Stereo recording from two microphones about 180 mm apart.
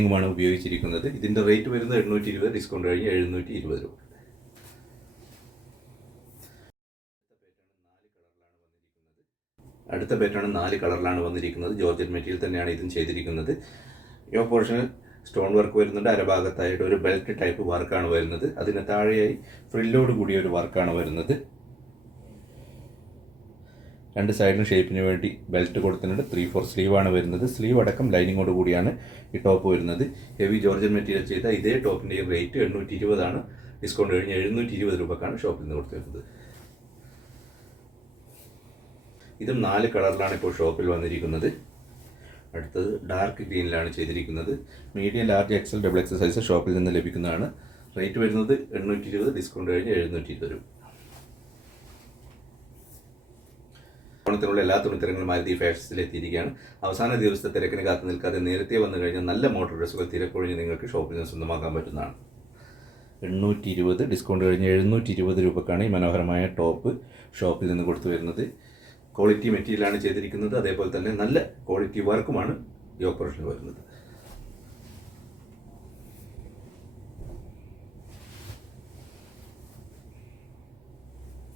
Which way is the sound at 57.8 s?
15° right (ahead or behind).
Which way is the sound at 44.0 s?
15° right (ahead or behind).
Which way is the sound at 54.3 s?
15° right (ahead or behind).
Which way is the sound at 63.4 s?
25° right (ahead or behind).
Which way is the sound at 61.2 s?
20° right (ahead or behind).